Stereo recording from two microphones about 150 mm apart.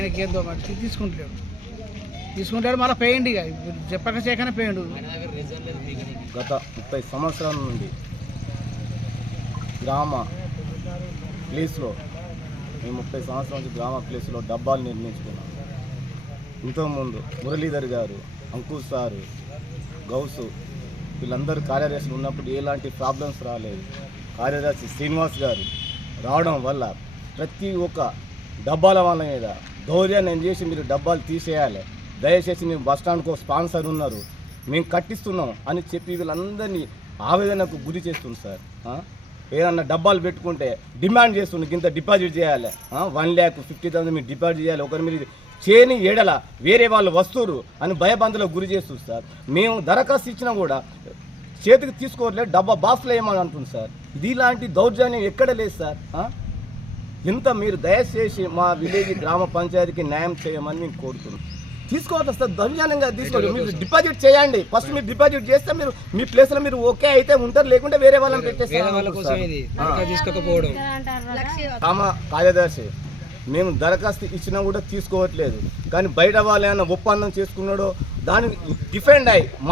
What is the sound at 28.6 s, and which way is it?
Speech, 40° right (ahead or behind).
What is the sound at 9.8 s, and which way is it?
Speech, 35° right (ahead or behind).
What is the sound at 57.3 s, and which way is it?
A man's voice, 35° right (ahead or behind).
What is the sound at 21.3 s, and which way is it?
Speech, 35° right (ahead or behind).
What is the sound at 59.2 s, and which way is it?
A man's voice, 35° right (ahead or behind).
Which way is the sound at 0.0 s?
15° right (ahead or behind).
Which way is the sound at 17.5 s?
35° right (ahead or behind).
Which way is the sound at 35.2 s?
35° right (ahead or behind).